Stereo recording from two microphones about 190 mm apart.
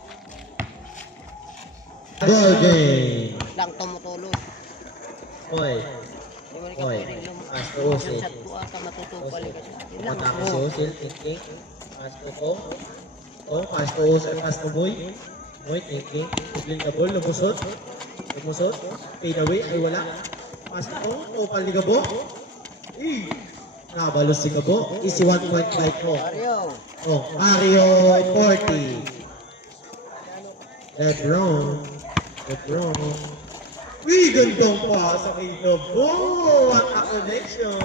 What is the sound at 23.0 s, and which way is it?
A man's voice, 65° left (ahead or behind).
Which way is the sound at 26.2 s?
45° left (ahead or behind).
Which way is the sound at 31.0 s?
65° left (ahead or behind).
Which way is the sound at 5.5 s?
65° left (ahead or behind).